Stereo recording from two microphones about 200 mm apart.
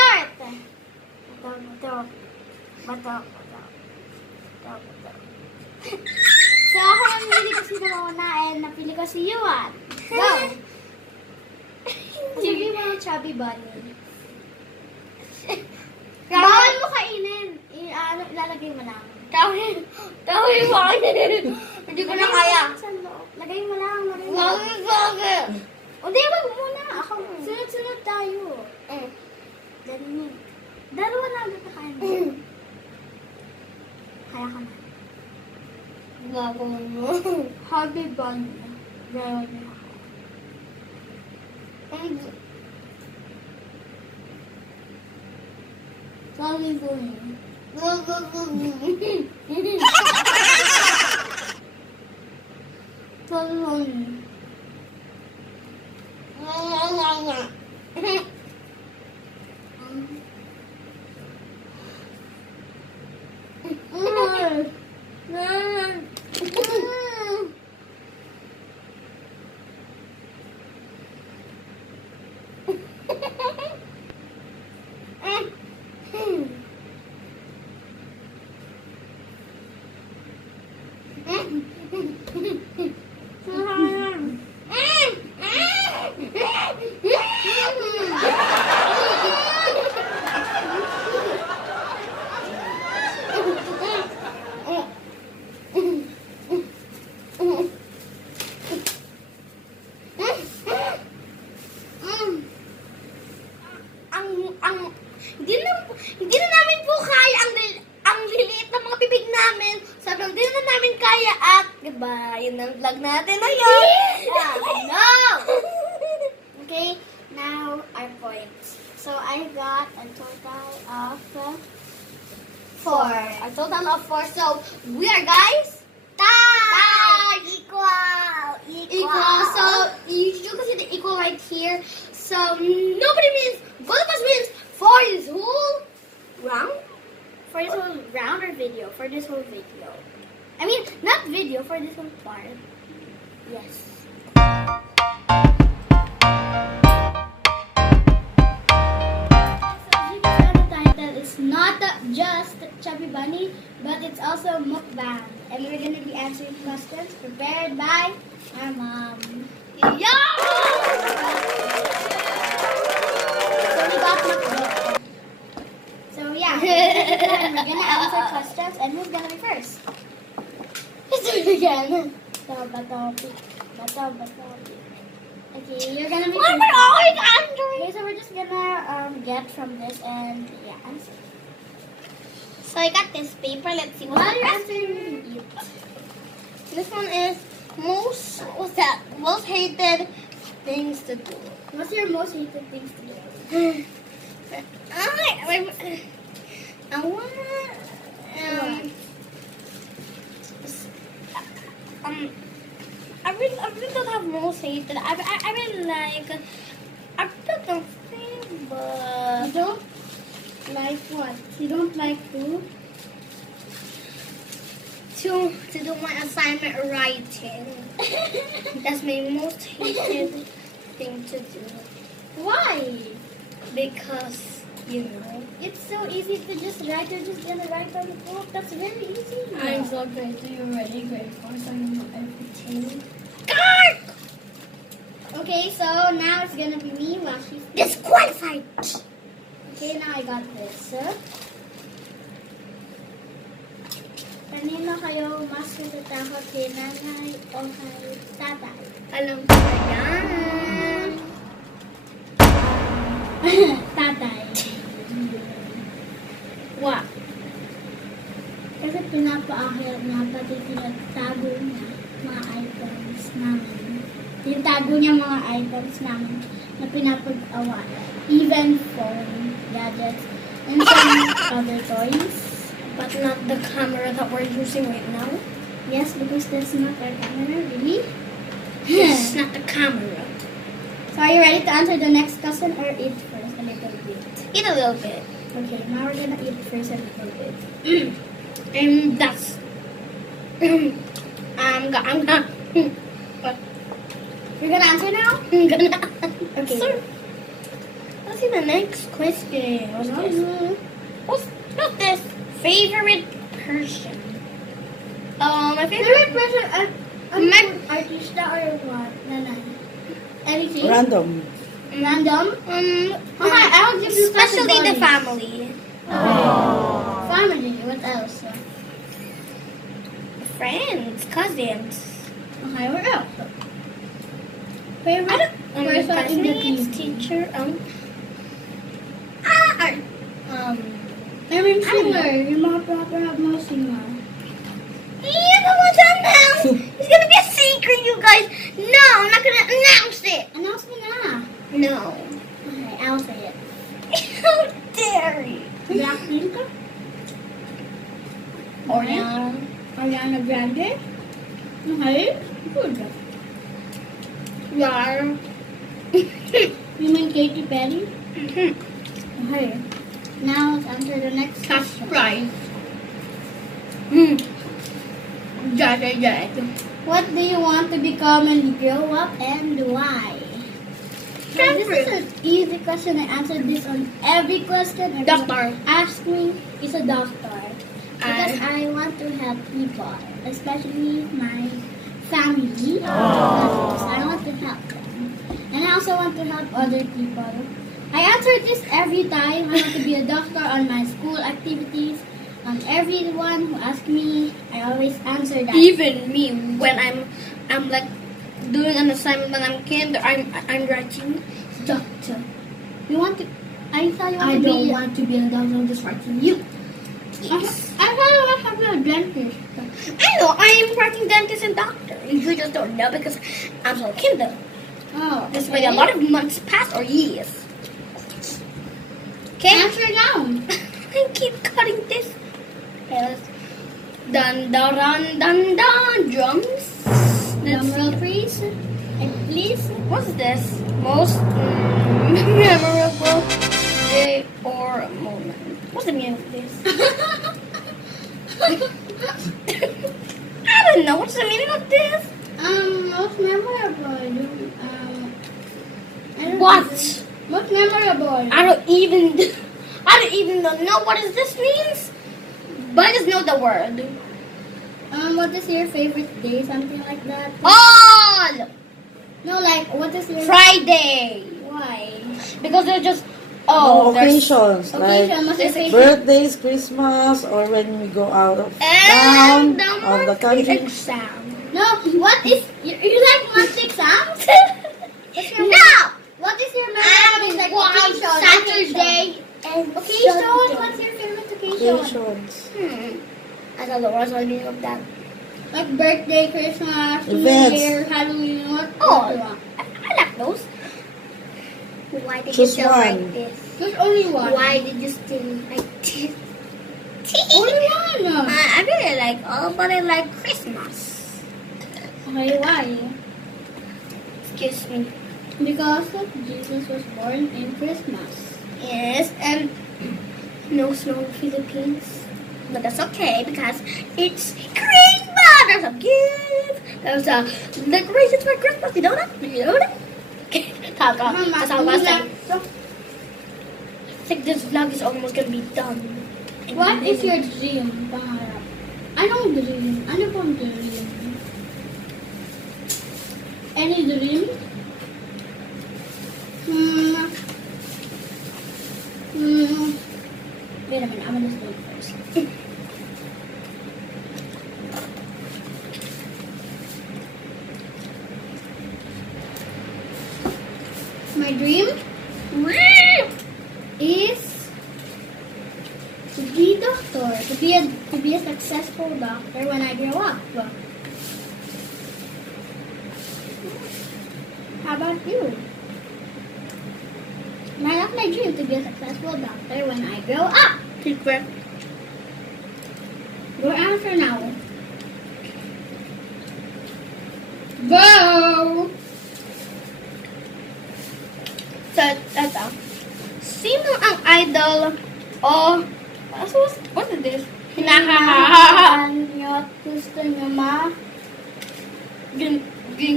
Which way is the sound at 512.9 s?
Centre (ahead or behind).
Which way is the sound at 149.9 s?
Centre (ahead or behind).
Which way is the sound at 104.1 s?
10° left (ahead or behind).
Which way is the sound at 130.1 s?
15° left (ahead or behind).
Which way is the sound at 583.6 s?
Centre (ahead or behind).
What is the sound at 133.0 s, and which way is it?
A woman's voice, 10° left (ahead or behind).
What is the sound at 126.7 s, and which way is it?
Child singing, 15° left (ahead or behind).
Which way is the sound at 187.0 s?
5° left (ahead or behind).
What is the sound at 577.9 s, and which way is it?
A woman's voice, 30° right (ahead or behind).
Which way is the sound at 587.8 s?
Centre (ahead or behind).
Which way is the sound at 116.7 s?
15° right (ahead or behind).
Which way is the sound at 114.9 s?
10° right (ahead or behind).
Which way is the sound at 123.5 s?
10° left (ahead or behind).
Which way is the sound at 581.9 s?
Centre (ahead or behind).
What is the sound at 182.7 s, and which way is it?
A child's voice, 5° left (ahead or behind).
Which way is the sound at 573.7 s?
30° right (ahead or behind).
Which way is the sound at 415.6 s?
Centre (ahead or behind).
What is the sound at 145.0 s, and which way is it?
Music, centre (ahead or behind).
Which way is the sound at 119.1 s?
15° right (ahead or behind).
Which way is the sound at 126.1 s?
10° right (ahead or behind).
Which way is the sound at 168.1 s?
20° right (ahead or behind).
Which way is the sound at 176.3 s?
5° left (ahead or behind).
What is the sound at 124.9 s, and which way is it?
Speech, 10° left (ahead or behind).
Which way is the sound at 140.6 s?
10° right (ahead or behind).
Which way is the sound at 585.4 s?
Centre (ahead or behind).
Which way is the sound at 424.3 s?
Centre (ahead or behind).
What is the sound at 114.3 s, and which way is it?
Children playing, 10° left (ahead or behind).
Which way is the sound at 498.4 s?
Centre (ahead or behind).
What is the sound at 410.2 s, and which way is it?
A woman's voice, centre (ahead or behind).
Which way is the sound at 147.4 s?
Centre (ahead or behind).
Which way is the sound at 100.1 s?
15° right (ahead or behind).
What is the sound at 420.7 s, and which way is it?
Speech, centre (ahead or behind).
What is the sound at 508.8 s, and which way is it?
A woman's voice, centre (ahead or behind).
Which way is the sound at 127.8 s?
15° right (ahead or behind).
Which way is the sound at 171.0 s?
Centre (ahead or behind).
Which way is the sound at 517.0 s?
5° left (ahead or behind).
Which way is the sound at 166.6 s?
Centre (ahead or behind).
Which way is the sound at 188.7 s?
Centre (ahead or behind).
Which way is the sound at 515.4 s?
5° left (ahead or behind).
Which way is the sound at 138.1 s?
5° right (ahead or behind).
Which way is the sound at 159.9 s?
Centre (ahead or behind).